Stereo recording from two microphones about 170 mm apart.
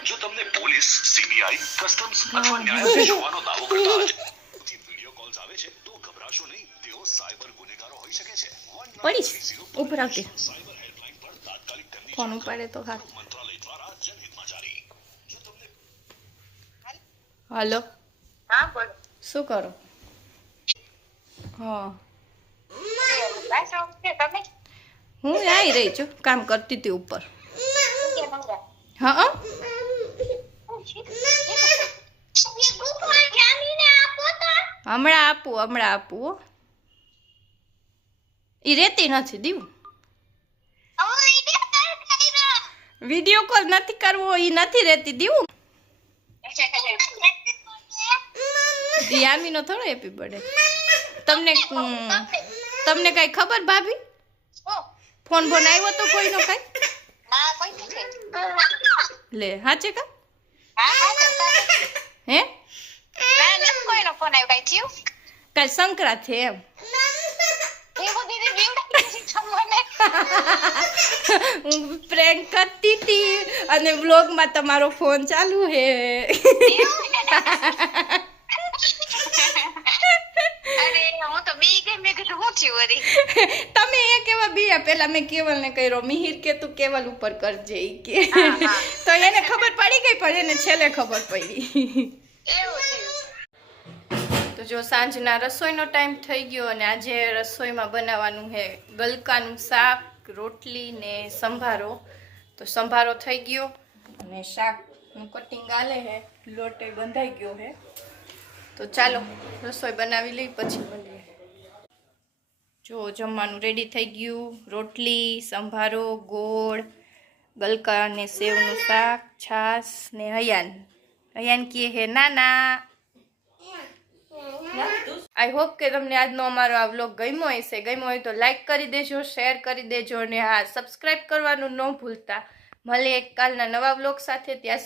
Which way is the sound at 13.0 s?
35° left (ahead or behind).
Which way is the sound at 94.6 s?
Centre (ahead or behind).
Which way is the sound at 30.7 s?
Centre (ahead or behind).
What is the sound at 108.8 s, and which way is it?
A woman's voice, 10° left (ahead or behind).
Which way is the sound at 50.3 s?
50° right (ahead or behind).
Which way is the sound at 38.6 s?
Centre (ahead or behind).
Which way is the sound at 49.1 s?
5° right (ahead or behind).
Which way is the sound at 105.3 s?
25° right (ahead or behind).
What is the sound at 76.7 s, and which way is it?
Giggle, 10° left (ahead or behind).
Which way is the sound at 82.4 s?
15° left (ahead or behind).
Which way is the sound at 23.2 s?
5° left (ahead or behind).